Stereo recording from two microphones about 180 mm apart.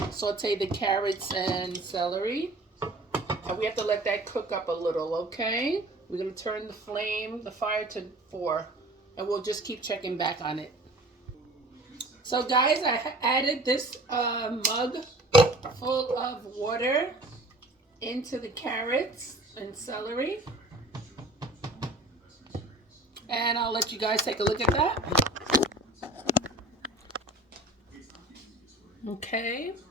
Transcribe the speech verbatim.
saute the carrots and celery. And we have to let that cook up a little, okay? We're going to turn the flame, the fire to four, and we'll just keep checking back on it. So guys, I added this uh, mug full of water into the carrots and celery. And I'll let you guys take a look at that. Okay.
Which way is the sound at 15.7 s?
20° left (ahead or behind).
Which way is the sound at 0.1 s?
25° left (ahead or behind).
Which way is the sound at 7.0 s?
50° right (ahead or behind).